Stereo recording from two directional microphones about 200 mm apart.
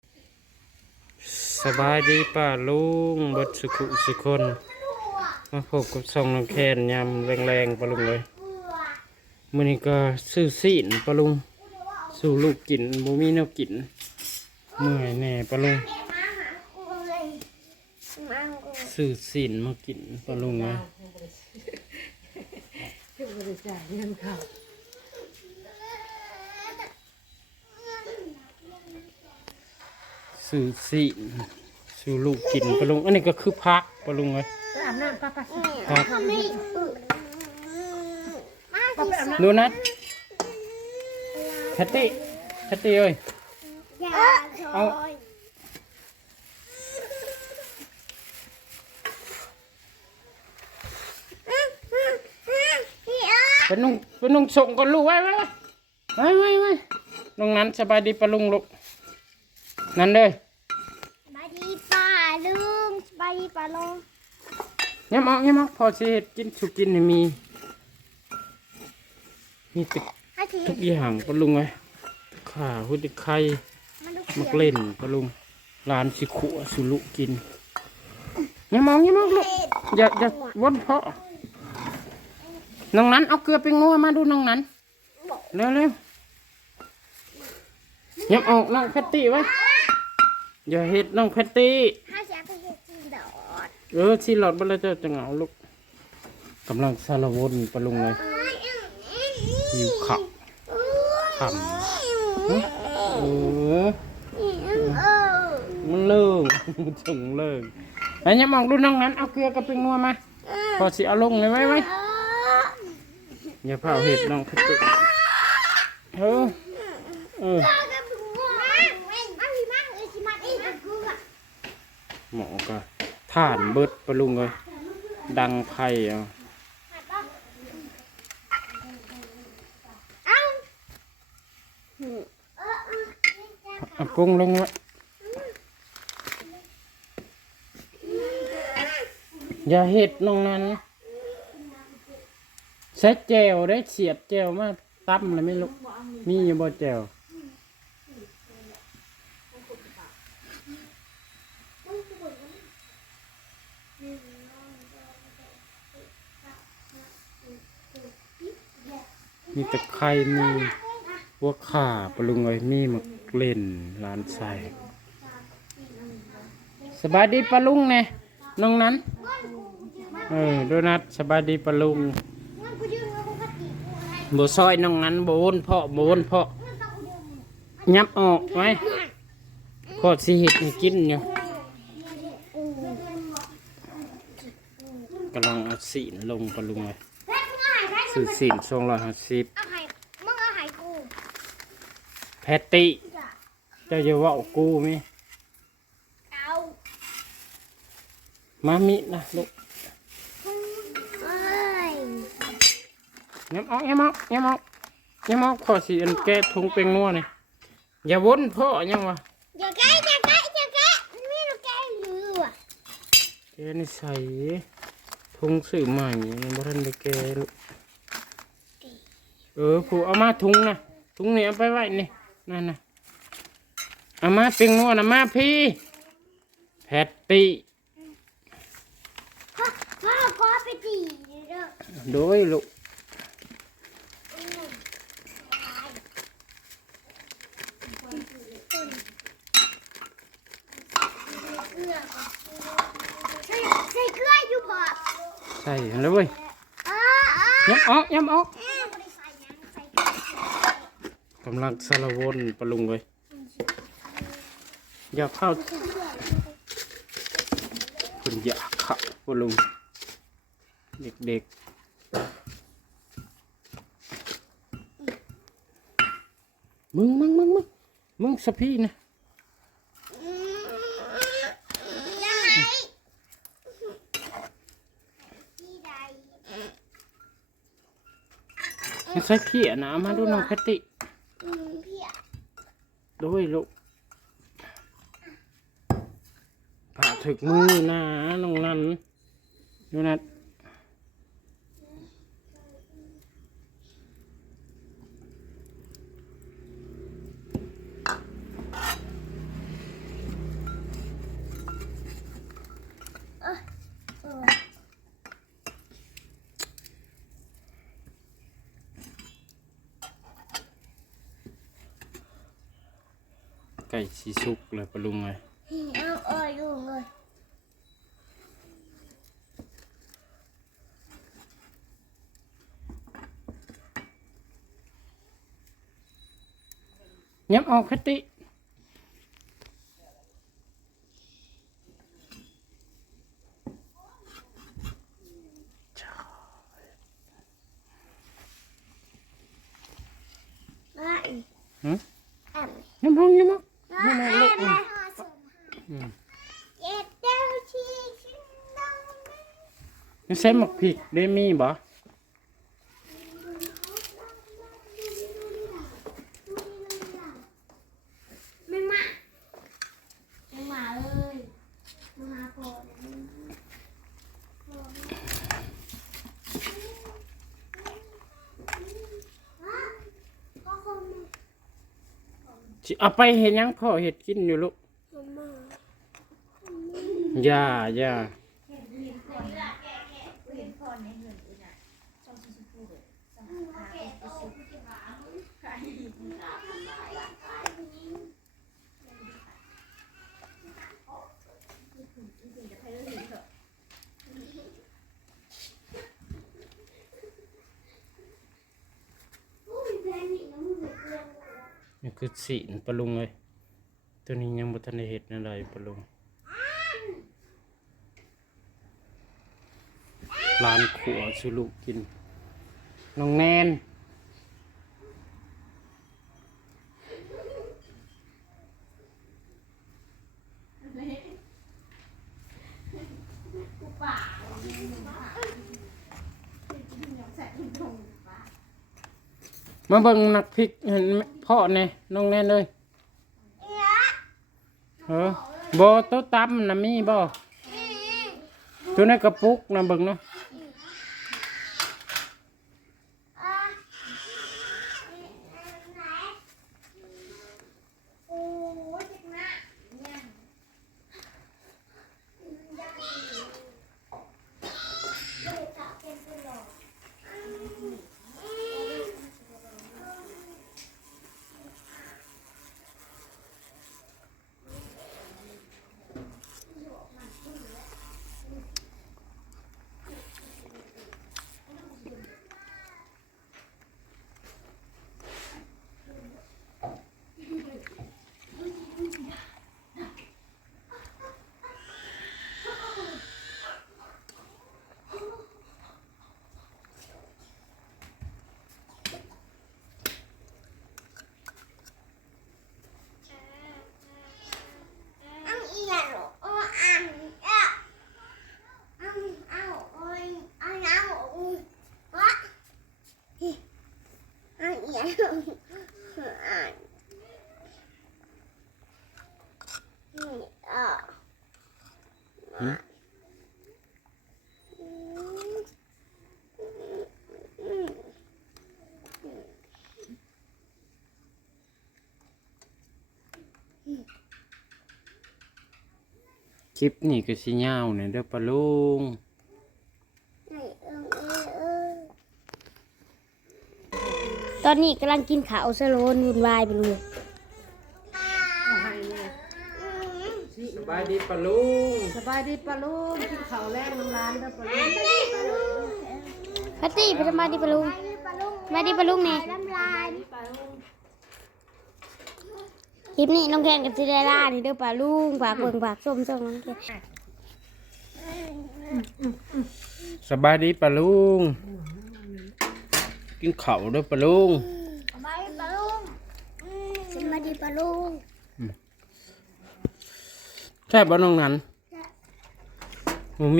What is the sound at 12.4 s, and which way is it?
Speech, 15° left (ahead or behind).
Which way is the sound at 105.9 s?
25° right (ahead or behind).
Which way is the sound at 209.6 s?
35° right (ahead or behind).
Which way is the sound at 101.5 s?
25° right (ahead or behind).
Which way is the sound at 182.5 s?
35° right (ahead or behind).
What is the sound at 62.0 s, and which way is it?
Child singing, 60° right (ahead or behind).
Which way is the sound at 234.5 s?
50° left (ahead or behind).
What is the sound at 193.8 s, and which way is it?
Speech, 10° right (ahead or behind).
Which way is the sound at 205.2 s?
Centre (ahead or behind).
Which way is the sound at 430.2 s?
20° left (ahead or behind).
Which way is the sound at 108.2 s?
20° left (ahead or behind).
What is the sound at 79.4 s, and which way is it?
Speech, 30° left (ahead or behind).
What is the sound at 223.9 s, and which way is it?
Speech, centre (ahead or behind).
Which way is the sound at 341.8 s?
Centre (ahead or behind).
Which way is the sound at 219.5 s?
5° right (ahead or behind).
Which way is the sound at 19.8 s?
10° right (ahead or behind).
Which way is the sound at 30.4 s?
10° right (ahead or behind).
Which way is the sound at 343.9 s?
60° right (ahead or behind).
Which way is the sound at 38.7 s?
20° right (ahead or behind).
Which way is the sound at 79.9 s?
15° left (ahead or behind).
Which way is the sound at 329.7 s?
35° right (ahead or behind).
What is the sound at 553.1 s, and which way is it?
A child's voice, 15° right (ahead or behind).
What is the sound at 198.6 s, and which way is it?
Speech, 25° right (ahead or behind).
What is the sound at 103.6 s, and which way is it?
Cutlery, 20° right (ahead or behind).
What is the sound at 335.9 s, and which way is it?
Whispering, 15° right (ahead or behind).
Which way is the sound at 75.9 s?
5° left (ahead or behind).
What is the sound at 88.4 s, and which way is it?
Speech, 20° right (ahead or behind).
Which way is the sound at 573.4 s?
10° left (ahead or behind).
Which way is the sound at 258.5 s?
5° left (ahead or behind).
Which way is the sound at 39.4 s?
5° right (ahead or behind).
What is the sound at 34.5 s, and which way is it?
Baby cry, 60° left (ahead or behind).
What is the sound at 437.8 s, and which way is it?
Babbling, 40° right (ahead or behind).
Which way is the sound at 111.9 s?
25° right (ahead or behind).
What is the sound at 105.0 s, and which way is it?
Babbling, 30° right (ahead or behind).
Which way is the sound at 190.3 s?
40° right (ahead or behind).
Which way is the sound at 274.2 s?
30° left (ahead or behind).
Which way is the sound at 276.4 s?
45° right (ahead or behind).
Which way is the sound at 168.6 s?
20° left (ahead or behind).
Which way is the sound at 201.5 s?
60° right (ahead or behind).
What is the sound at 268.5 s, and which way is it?
Speech, 10° right (ahead or behind).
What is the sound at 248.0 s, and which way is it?
A child's voice, 15° right (ahead or behind).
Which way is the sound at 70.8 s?
Centre (ahead or behind).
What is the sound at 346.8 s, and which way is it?
Child singing, 30° right (ahead or behind).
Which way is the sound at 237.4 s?
45° left (ahead or behind).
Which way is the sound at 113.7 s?
10° right (ahead or behind).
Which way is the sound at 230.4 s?
35° right (ahead or behind).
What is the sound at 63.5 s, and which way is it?
A child's voice, 5° right (ahead or behind).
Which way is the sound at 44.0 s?
40° left (ahead or behind).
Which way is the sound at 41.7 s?
15° right (ahead or behind).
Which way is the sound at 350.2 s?
5° left (ahead or behind).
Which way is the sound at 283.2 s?
5° right (ahead or behind).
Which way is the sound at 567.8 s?
15° left (ahead or behind).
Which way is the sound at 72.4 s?
Centre (ahead or behind).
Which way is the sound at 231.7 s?
15° left (ahead or behind).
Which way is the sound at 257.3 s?
40° left (ahead or behind).